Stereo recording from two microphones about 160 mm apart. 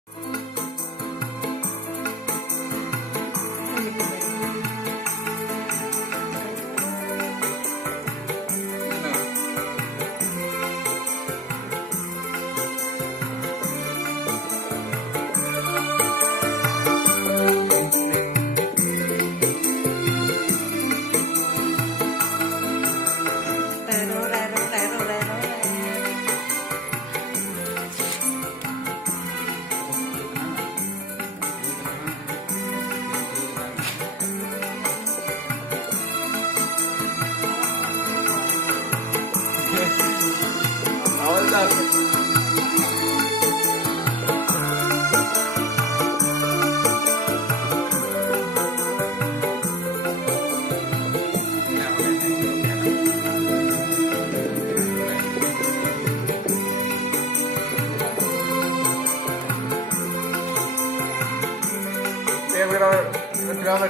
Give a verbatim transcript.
Pero,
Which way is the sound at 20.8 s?
45° left (ahead or behind).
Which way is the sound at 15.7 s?
10° left (ahead or behind).